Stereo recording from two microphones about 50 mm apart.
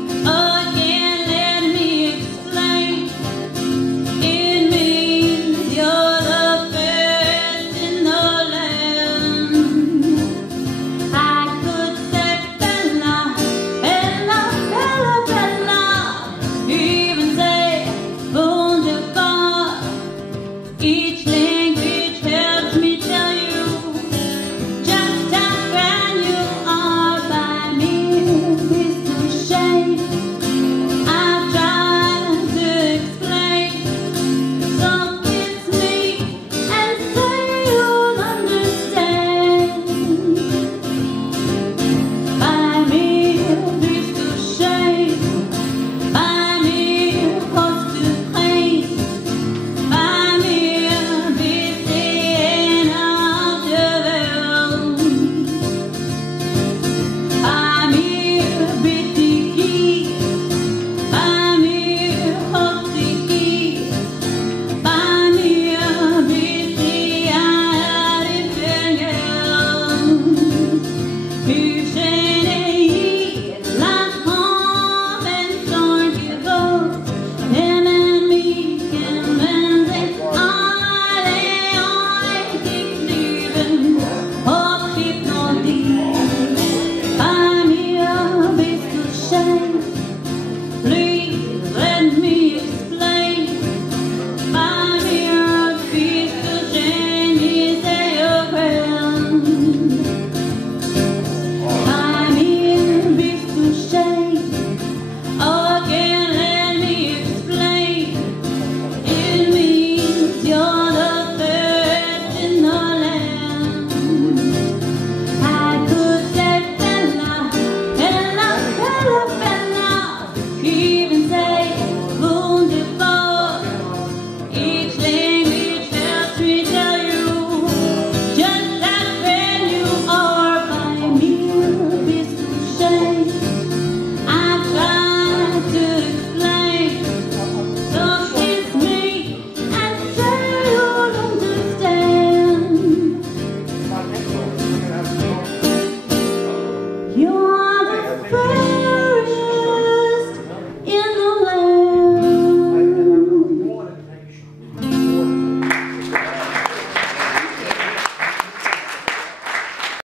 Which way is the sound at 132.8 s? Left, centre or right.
Left.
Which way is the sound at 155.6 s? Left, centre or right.
Right.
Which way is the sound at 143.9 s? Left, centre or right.
Left.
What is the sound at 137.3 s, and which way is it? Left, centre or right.
Music, left.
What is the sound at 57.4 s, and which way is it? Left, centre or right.
Music, left.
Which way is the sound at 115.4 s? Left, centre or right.
Centre.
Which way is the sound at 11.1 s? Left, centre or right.
Left.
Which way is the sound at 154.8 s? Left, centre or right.
Left.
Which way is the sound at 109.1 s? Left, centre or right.
Left.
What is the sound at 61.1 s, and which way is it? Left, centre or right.
Music, left.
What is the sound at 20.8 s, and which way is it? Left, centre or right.
Music, left.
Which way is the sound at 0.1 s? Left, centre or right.
Left.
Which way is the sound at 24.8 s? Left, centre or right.
Left.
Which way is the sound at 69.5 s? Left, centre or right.
Left.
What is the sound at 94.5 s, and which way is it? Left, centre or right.
Music, left.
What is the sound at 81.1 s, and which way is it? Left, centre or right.
Music, left.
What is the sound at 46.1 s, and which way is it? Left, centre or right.
Music, left.